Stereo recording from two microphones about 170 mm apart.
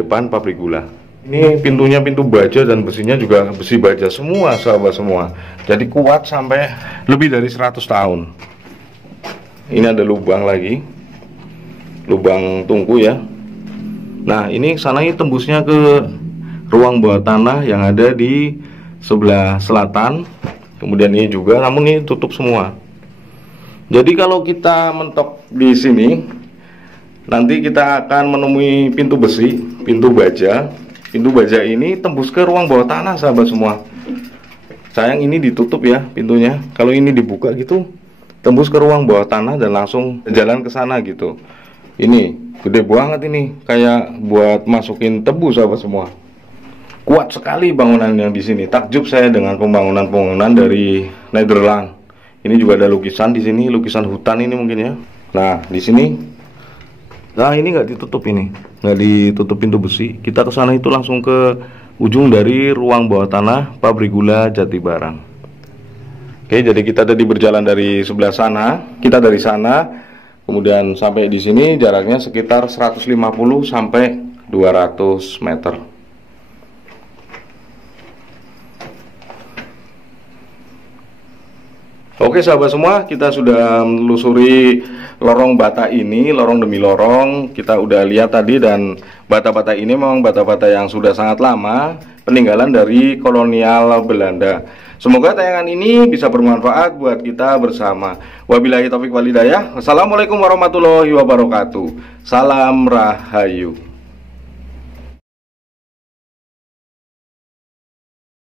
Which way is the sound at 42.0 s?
25° left (ahead or behind).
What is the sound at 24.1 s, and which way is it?
A man's voice, 15° left (ahead or behind).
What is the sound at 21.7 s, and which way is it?
Speech, 5° left (ahead or behind).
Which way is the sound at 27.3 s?
Centre (ahead or behind).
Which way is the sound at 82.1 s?
Centre (ahead or behind).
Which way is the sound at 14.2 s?
5° right (ahead or behind).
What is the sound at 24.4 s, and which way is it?
Speech, 25° left (ahead or behind).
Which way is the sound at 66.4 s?
5° left (ahead or behind).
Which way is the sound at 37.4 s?
20° right (ahead or behind).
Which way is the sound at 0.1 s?
Centre (ahead or behind).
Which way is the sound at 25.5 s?
10° left (ahead or behind).